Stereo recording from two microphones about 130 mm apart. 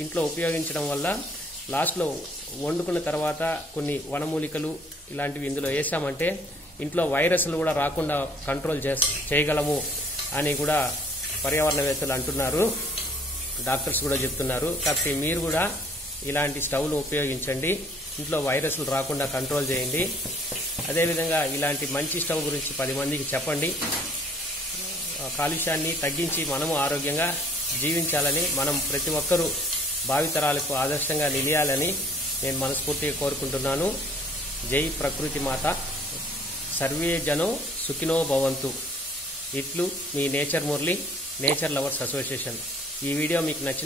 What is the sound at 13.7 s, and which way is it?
A man's voice, 15° left (ahead or behind).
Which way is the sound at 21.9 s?
15° left (ahead or behind).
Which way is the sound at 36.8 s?
15° left (ahead or behind).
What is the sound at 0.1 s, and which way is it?
A man's voice, 10° left (ahead or behind).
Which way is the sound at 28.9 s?
15° left (ahead or behind).